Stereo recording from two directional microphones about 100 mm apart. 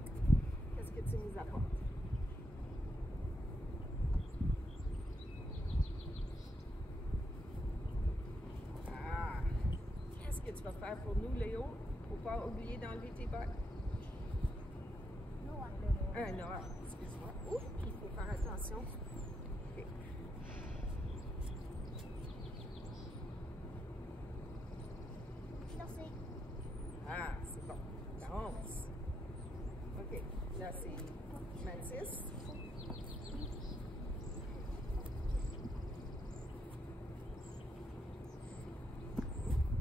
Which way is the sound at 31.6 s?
15° left (ahead or behind).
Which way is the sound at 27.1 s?
15° left (ahead or behind).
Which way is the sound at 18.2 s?
10° left (ahead or behind).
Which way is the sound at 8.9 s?
10° left (ahead or behind).